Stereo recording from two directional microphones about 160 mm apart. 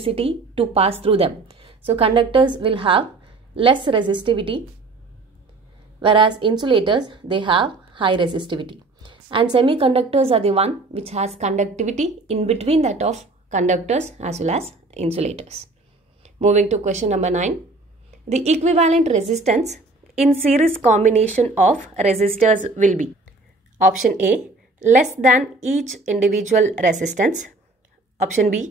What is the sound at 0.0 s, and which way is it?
Speech, 35° right (ahead or behind).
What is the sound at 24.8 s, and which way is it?
A woman's voice, 50° right (ahead or behind).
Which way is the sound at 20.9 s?
50° right (ahead or behind).